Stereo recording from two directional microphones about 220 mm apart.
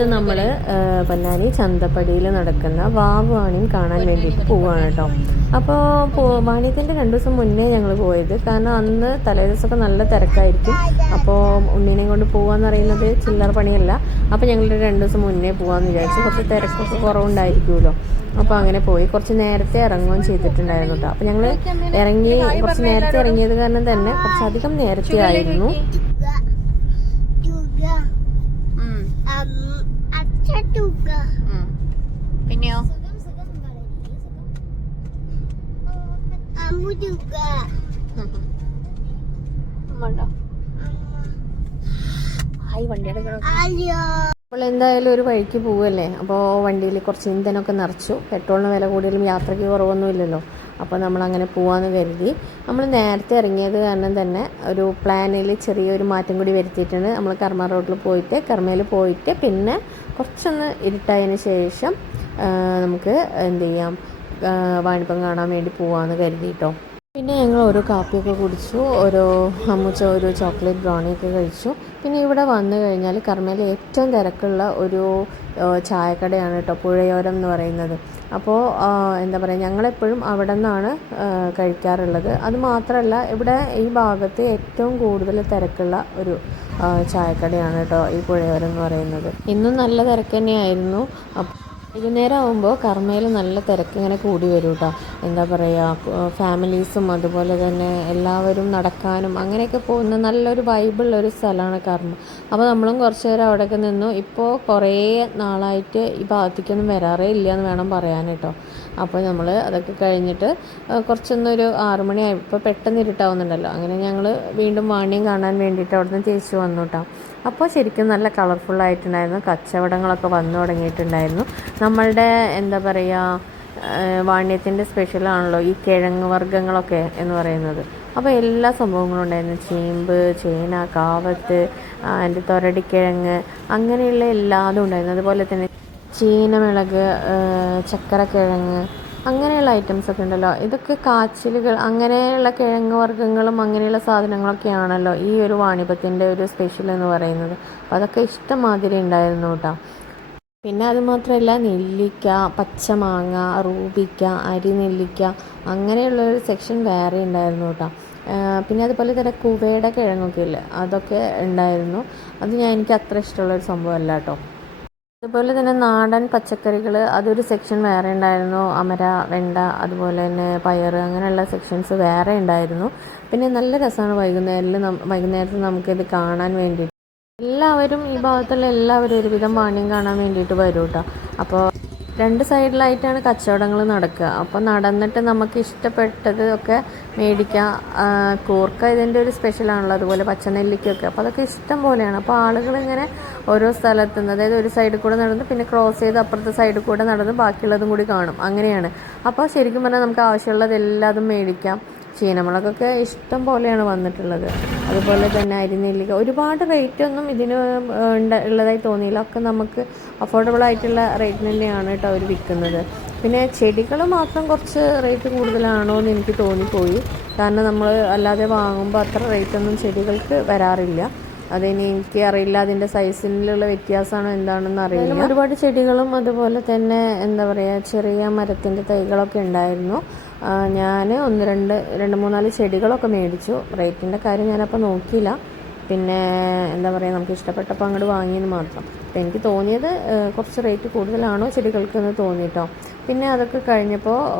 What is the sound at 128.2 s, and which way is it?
A woman's voice, 5° left (ahead or behind).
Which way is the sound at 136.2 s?
15° left (ahead or behind).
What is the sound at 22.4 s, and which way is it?
A child's voice, 10° right (ahead or behind).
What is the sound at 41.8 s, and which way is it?
Rub, 20° right (ahead or behind).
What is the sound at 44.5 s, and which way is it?
A woman's voice, 15° left (ahead or behind).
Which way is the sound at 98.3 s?
20° left (ahead or behind).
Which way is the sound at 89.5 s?
20° left (ahead or behind).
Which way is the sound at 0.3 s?
10° left (ahead or behind).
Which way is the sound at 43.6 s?
20° right (ahead or behind).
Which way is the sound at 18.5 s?
10° left (ahead or behind).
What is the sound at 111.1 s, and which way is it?
A woman's voice, 20° left (ahead or behind).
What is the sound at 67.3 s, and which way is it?
Speech, 20° left (ahead or behind).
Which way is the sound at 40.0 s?
10° right (ahead or behind).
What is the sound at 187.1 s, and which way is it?
A woman's voice, 20° left (ahead or behind).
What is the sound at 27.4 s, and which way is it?
Child singing, 15° right (ahead or behind).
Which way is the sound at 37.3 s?
20° right (ahead or behind).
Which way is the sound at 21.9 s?
15° left (ahead or behind).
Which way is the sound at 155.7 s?
20° left (ahead or behind).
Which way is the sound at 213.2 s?
10° left (ahead or behind).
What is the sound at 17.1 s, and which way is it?
A woman's voice, 10° left (ahead or behind).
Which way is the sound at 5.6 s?
10° left (ahead or behind).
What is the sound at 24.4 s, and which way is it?
Speech, 15° left (ahead or behind).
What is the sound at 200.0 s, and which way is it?
A woman's voice, 10° left (ahead or behind).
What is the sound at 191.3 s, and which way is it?
A woman's voice, 10° left (ahead or behind).